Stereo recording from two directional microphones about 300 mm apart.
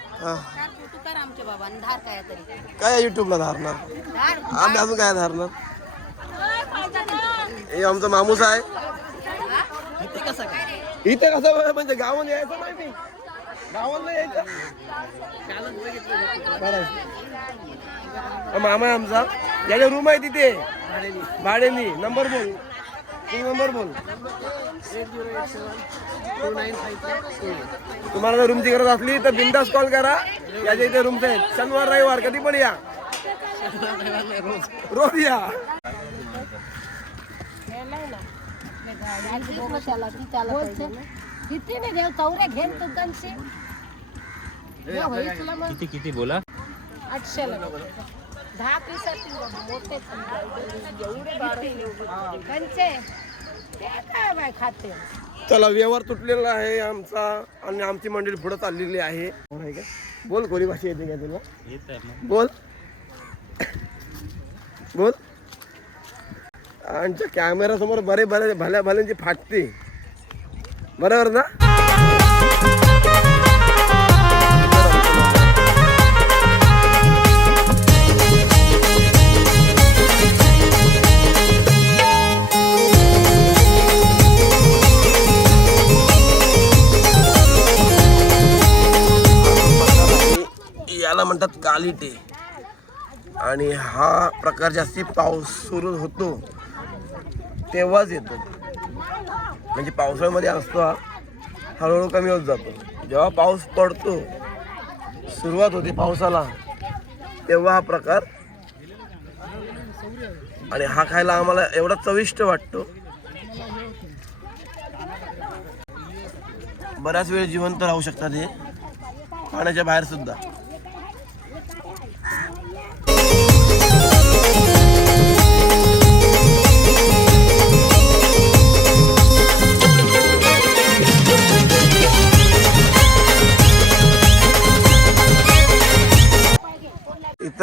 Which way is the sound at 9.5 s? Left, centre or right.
Left.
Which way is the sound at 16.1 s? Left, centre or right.
Left.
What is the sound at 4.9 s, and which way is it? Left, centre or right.
A man's voice, centre.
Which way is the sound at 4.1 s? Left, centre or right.
Left.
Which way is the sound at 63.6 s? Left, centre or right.
Centre.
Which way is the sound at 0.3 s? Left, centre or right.
Centre.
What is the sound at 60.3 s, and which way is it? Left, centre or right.
Speech, centre.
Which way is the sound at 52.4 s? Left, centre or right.
Left.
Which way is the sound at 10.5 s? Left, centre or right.
Left.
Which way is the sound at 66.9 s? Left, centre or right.
Centre.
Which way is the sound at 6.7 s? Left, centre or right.
Centre.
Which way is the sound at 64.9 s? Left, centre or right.
Centre.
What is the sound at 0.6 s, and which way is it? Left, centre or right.
A man's voice, centre.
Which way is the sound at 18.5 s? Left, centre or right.
Centre.